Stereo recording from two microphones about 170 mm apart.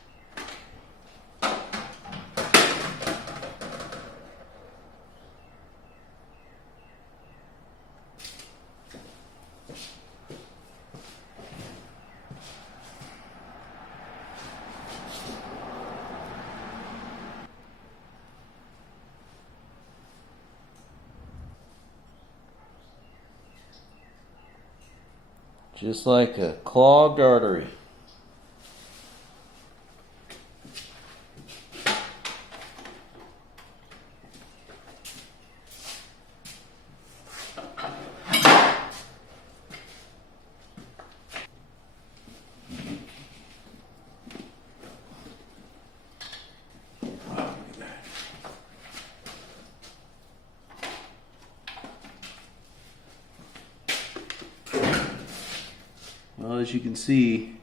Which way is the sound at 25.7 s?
30° right (ahead or behind).